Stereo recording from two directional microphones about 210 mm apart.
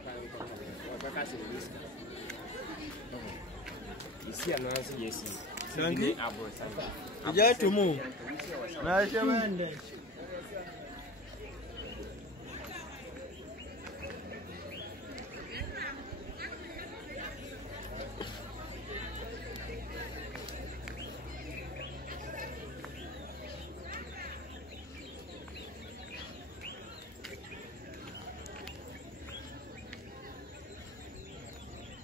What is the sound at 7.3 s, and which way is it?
A man's voice, 45° left (ahead or behind).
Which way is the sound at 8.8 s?
5° right (ahead or behind).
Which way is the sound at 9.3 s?
30° right (ahead or behind).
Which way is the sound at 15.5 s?
50° right (ahead or behind).